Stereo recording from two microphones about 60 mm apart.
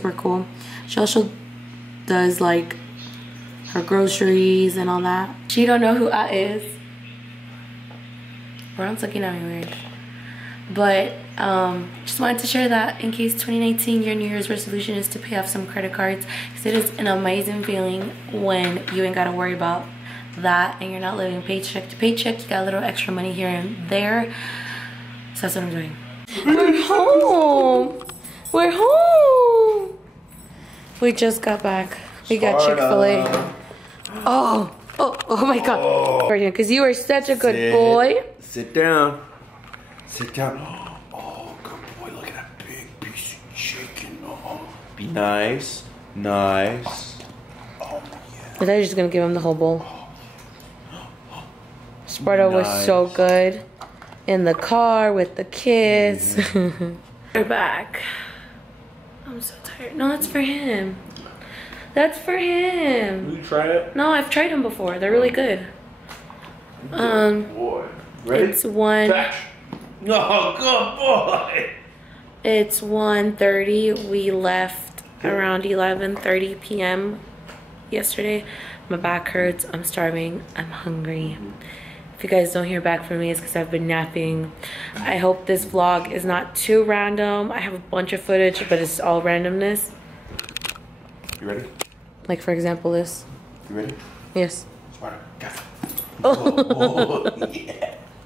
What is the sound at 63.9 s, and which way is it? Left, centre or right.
Speech, centre.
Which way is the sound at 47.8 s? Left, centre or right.
Centre.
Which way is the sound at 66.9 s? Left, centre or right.
Centre.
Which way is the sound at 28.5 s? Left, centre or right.
Centre.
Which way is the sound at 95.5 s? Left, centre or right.
Centre.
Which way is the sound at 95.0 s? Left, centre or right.
Centre.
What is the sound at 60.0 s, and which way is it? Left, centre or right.
Speech, centre.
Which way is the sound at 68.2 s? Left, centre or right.
Centre.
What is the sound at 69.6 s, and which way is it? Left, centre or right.
A man's voice, right.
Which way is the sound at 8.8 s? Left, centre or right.
Centre.